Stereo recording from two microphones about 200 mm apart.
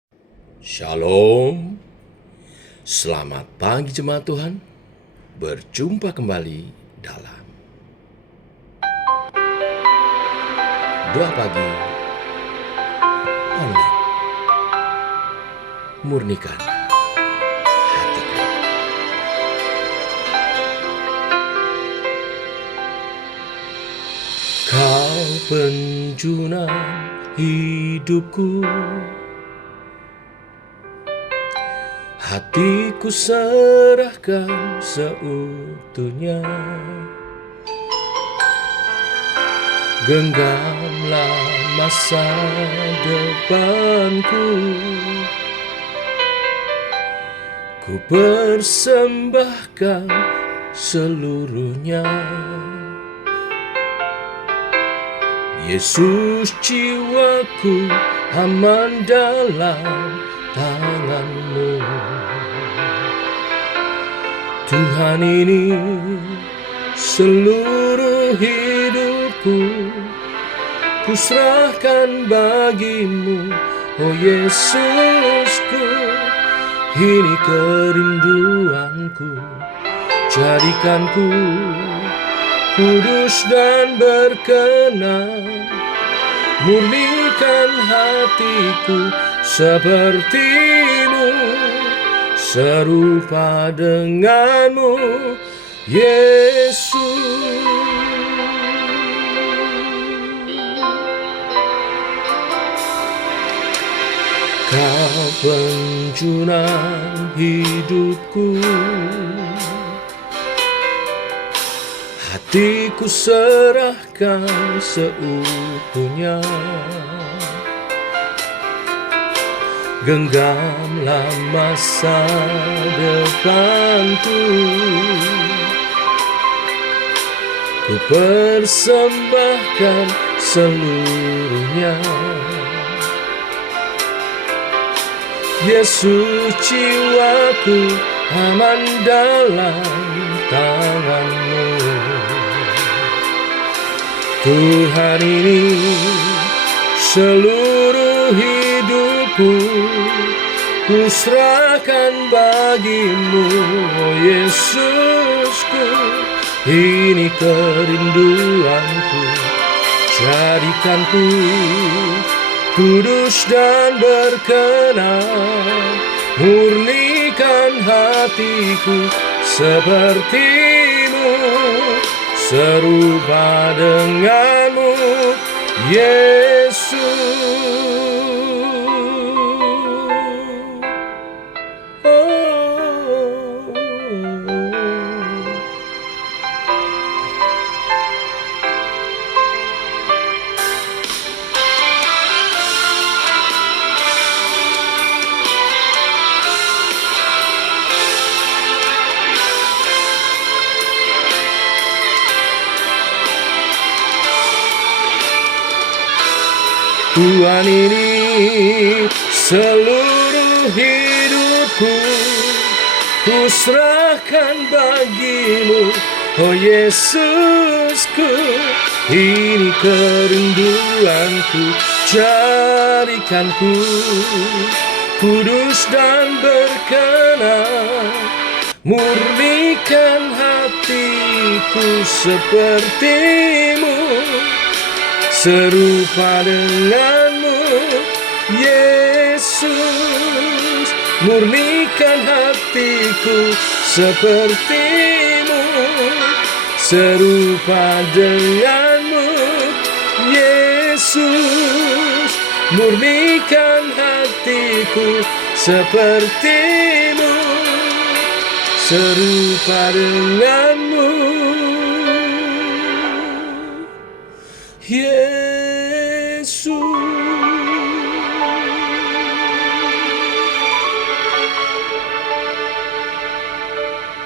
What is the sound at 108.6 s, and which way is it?
Music, 40° right (ahead or behind).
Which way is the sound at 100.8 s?
35° right (ahead or behind).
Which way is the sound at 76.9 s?
50° left (ahead or behind).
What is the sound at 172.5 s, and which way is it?
Music, 50° left (ahead or behind).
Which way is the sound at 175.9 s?
50° left (ahead or behind).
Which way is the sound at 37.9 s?
40° right (ahead or behind).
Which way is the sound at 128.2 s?
50° left (ahead or behind).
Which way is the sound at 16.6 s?
40° right (ahead or behind).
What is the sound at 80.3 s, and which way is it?
Music, 50° left (ahead or behind).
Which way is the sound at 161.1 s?
40° right (ahead or behind).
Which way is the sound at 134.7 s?
40° right (ahead or behind).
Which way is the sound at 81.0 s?
35° right (ahead or behind).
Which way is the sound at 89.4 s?
50° left (ahead or behind).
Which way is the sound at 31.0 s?
35° right (ahead or behind).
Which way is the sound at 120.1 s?
50° left (ahead or behind).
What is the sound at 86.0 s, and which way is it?
Music, 40° right (ahead or behind).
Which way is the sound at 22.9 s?
40° right (ahead or behind).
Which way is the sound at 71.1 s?
50° left (ahead or behind).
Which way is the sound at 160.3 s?
50° left (ahead or behind).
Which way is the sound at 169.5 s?
50° left (ahead or behind).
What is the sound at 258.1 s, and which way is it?
Music, 40° right (ahead or behind).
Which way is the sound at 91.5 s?
40° right (ahead or behind).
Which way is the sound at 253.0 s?
50° left (ahead or behind).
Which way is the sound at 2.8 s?
50° left (ahead or behind).